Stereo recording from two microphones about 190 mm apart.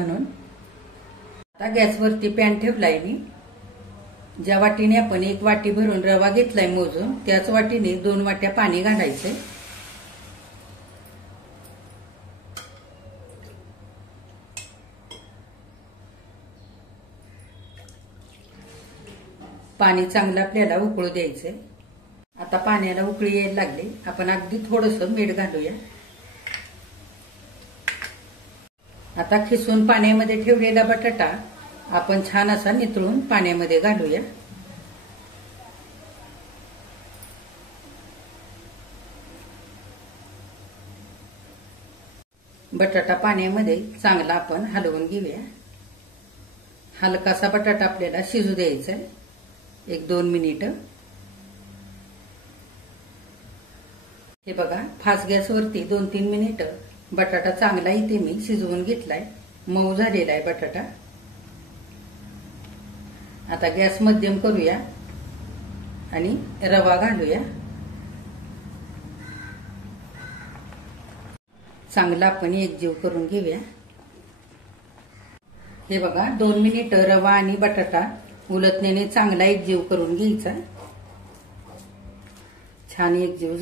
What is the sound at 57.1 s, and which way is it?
Speech, 55° right (ahead or behind).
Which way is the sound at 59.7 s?
55° right (ahead or behind).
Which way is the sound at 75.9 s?
45° right (ahead or behind).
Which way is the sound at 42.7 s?
55° right (ahead or behind).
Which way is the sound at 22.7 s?
60° right (ahead or behind).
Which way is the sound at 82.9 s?
45° right (ahead or behind).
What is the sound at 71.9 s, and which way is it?
A woman's voice, 50° right (ahead or behind).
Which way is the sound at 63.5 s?
55° right (ahead or behind).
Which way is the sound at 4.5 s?
50° right (ahead or behind).